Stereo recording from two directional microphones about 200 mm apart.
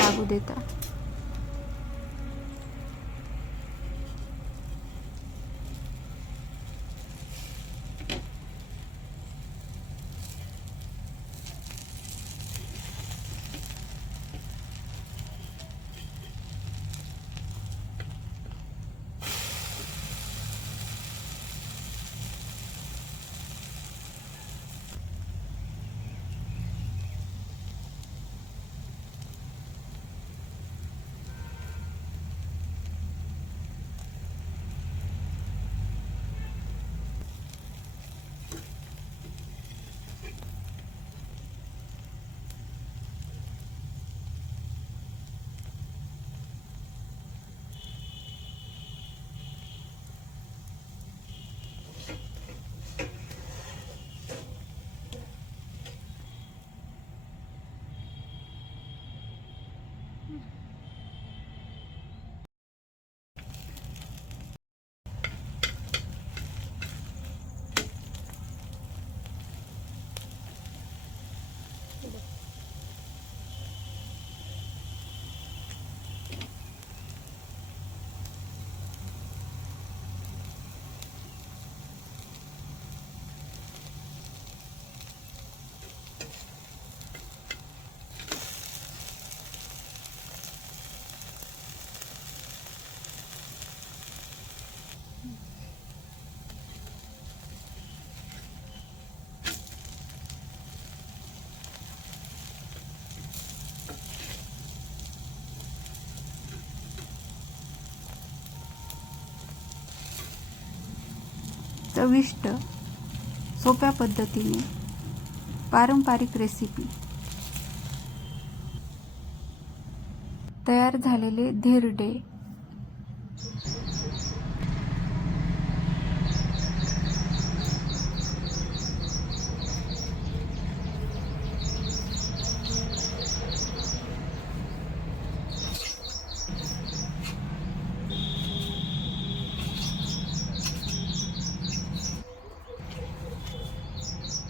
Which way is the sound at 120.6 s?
15° left (ahead or behind).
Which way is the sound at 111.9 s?
10° left (ahead or behind).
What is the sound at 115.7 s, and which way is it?
A woman's voice, 15° left (ahead or behind).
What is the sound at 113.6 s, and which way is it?
A woman's voice, 15° left (ahead or behind).